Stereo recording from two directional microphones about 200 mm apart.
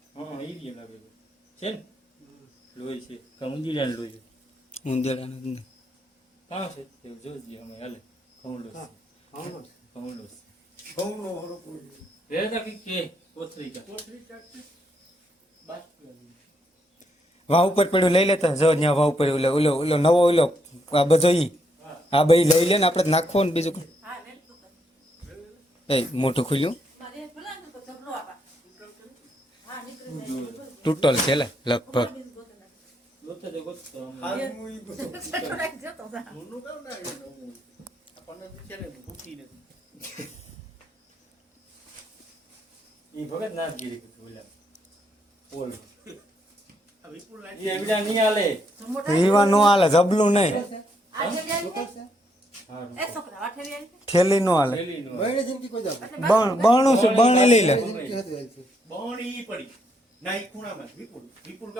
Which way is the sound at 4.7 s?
35° left (ahead or behind).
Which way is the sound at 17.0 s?
30° left (ahead or behind).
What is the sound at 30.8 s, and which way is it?
A man's voice, 25° left (ahead or behind).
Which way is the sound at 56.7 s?
30° left (ahead or behind).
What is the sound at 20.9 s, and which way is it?
A man's voice, 30° left (ahead or behind).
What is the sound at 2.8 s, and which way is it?
A man's voice, 25° left (ahead or behind).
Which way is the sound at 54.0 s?
30° left (ahead or behind).